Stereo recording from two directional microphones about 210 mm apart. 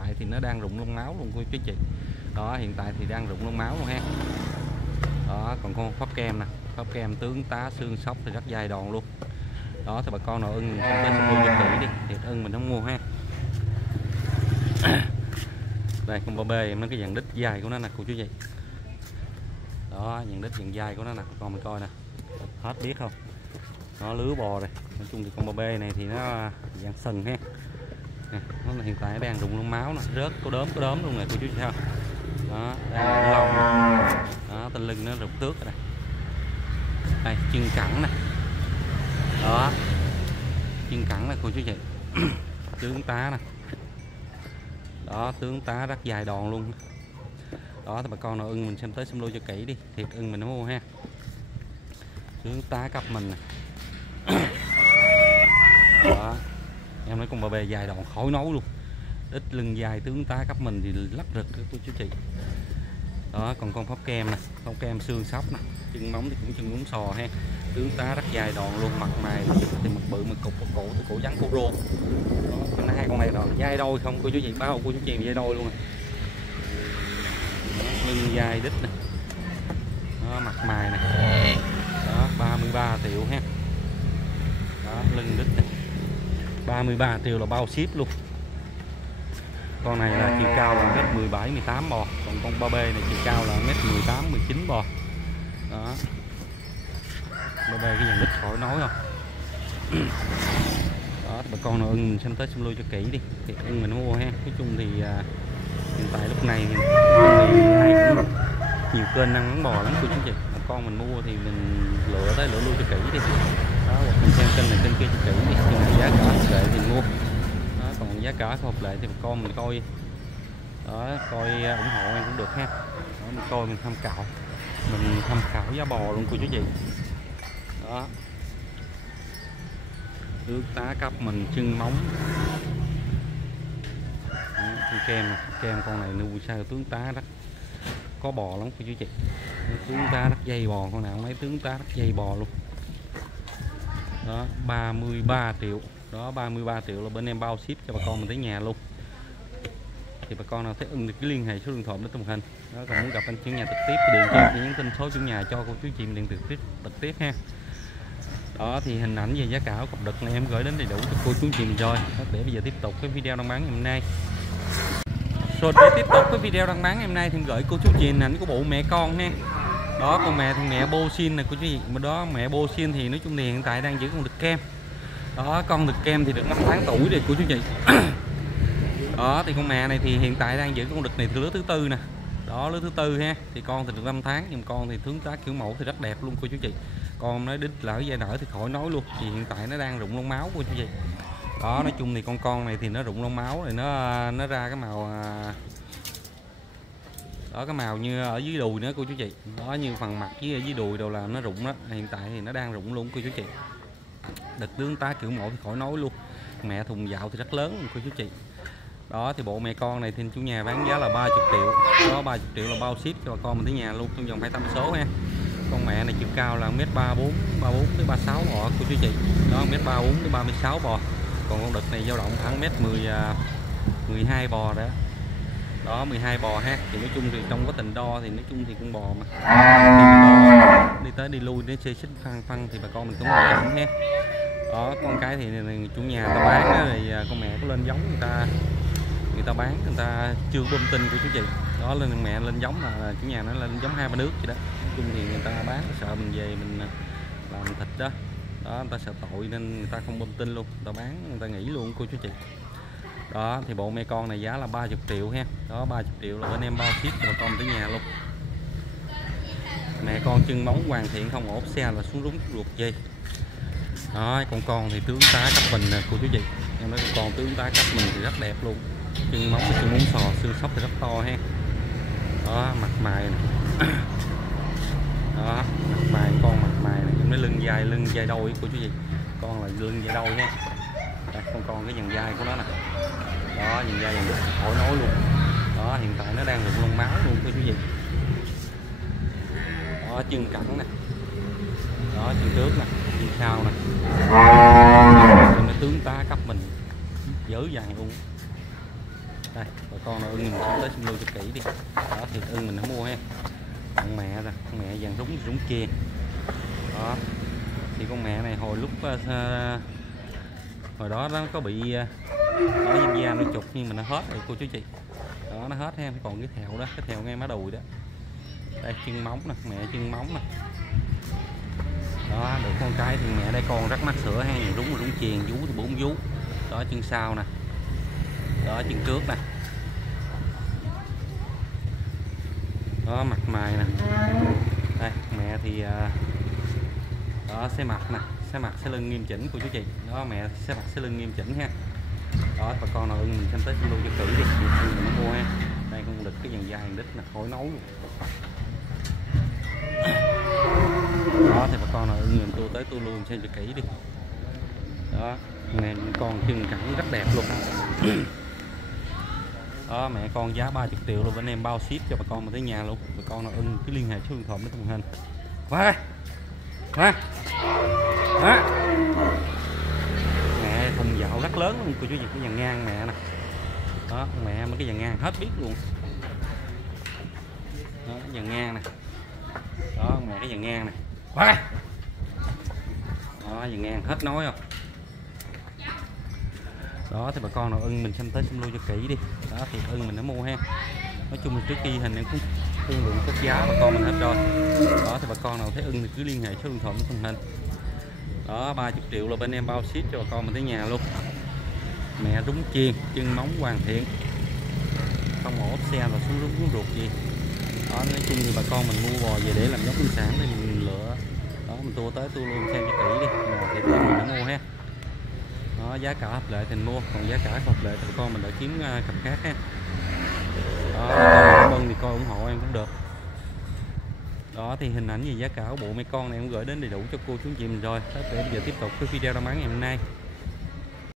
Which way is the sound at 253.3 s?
Centre (ahead or behind).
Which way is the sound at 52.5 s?
5° right (ahead or behind).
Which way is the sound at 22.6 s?
10° right (ahead or behind).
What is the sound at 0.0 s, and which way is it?
Speech, 5° right (ahead or behind).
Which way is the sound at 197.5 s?
Centre (ahead or behind).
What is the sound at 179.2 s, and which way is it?
Speech, centre (ahead or behind).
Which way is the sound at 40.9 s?
5° right (ahead or behind).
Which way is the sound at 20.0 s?
Centre (ahead or behind).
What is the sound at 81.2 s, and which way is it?
Vehicle, 25° right (ahead or behind).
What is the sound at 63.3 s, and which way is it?
Speech, 5° right (ahead or behind).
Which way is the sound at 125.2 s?
5° right (ahead or behind).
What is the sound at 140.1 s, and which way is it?
Speech, 5° right (ahead or behind).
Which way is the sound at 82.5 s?
5° right (ahead or behind).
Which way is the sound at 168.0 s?
Centre (ahead or behind).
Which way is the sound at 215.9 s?
5° right (ahead or behind).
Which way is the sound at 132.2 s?
15° left (ahead or behind).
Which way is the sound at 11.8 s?
5° right (ahead or behind).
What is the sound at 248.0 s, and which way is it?
Speech, 5° right (ahead or behind).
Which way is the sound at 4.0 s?
20° left (ahead or behind).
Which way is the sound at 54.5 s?
35° right (ahead or behind).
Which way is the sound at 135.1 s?
5° right (ahead or behind).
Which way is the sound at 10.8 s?
45° left (ahead or behind).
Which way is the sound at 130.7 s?
5° right (ahead or behind).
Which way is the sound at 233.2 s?
Centre (ahead or behind).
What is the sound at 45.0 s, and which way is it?
Speech, 5° right (ahead or behind).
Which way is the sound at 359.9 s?
5° right (ahead or behind).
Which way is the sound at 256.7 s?
30° right (ahead or behind).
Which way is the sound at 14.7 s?
10° right (ahead or behind).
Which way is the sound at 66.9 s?
Centre (ahead or behind).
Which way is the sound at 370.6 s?
10° right (ahead or behind).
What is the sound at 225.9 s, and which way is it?
Speech, centre (ahead or behind).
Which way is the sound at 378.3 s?
Centre (ahead or behind).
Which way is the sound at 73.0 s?
5° right (ahead or behind).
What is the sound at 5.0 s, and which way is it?
Speech, 5° right (ahead or behind).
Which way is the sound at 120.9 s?
5° right (ahead or behind).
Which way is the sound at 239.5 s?
Centre (ahead or behind).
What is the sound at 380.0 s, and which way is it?
A man's voice, 5° right (ahead or behind).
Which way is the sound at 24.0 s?
10° right (ahead or behind).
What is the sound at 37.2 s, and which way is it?
Speech, centre (ahead or behind).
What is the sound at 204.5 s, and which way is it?
Speech, 5° right (ahead or behind).